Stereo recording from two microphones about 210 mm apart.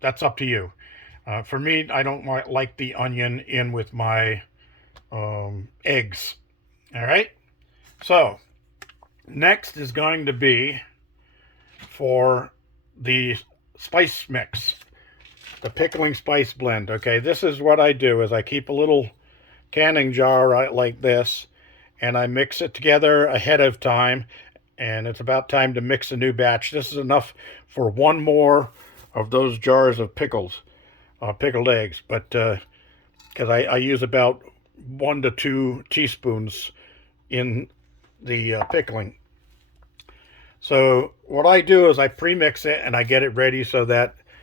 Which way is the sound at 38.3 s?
15° left (ahead or behind).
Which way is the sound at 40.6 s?
15° left (ahead or behind).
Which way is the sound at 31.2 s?
15° left (ahead or behind).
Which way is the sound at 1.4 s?
10° left (ahead or behind).